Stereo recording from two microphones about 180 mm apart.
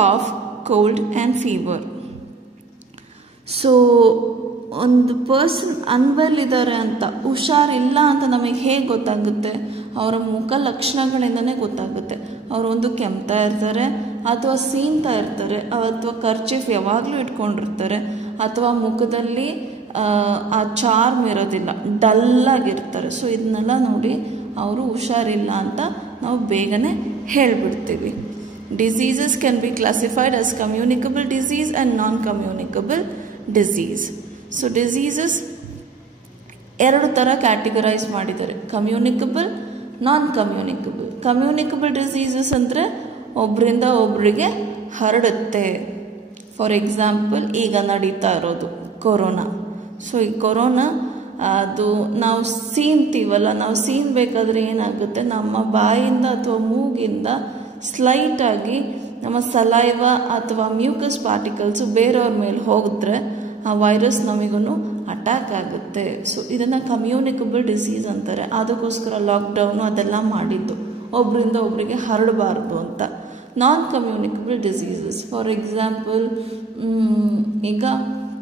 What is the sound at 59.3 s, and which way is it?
A woman's voice, 40° right (ahead or behind).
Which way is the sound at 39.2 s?
35° right (ahead or behind).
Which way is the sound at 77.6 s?
40° right (ahead or behind).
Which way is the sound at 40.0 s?
35° right (ahead or behind).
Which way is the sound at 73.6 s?
40° right (ahead or behind).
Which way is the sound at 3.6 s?
30° right (ahead or behind).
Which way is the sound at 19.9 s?
35° right (ahead or behind).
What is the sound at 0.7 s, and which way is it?
A woman's voice, 40° right (ahead or behind).